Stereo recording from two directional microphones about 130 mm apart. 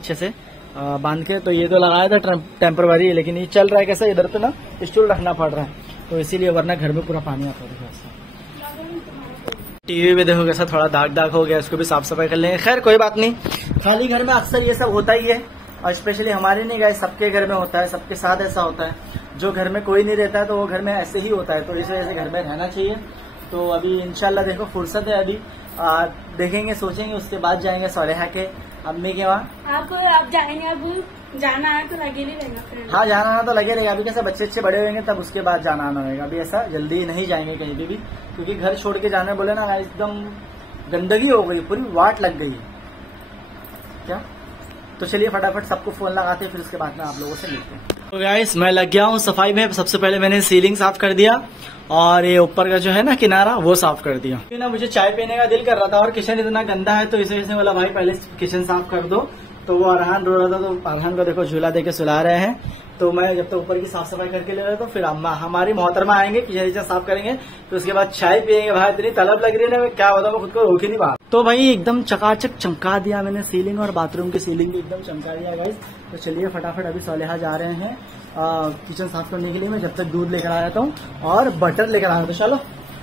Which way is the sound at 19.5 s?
15° right (ahead or behind).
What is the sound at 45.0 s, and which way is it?
Speech, 25° right (ahead or behind).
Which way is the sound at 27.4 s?
35° right (ahead or behind).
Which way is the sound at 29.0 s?
30° right (ahead or behind).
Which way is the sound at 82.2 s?
40° right (ahead or behind).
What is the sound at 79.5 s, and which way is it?
Speech, 35° right (ahead or behind).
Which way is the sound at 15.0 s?
15° right (ahead or behind).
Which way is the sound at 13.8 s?
60° right (ahead or behind).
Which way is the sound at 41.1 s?
25° right (ahead or behind).